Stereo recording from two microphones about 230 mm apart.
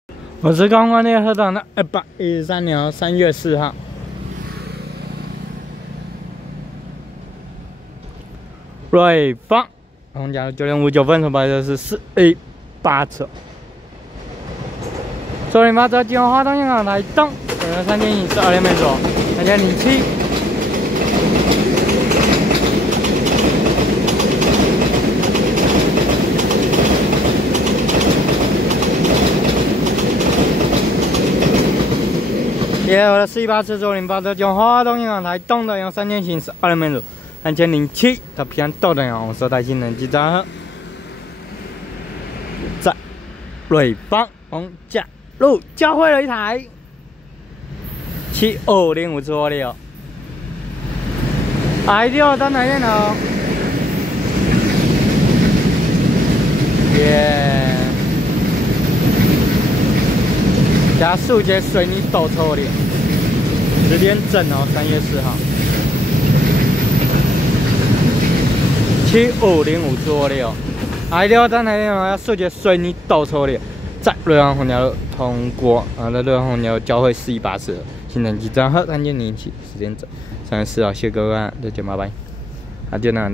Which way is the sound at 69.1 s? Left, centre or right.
Centre.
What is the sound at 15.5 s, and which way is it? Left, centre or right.
Speech, centre.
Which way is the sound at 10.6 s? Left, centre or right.
Centre.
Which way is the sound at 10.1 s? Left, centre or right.
Centre.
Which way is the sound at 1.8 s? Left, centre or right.
Centre.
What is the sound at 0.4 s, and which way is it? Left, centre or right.
A man's voice, centre.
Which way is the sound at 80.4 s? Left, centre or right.
Centre.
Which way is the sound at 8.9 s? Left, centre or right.
Centre.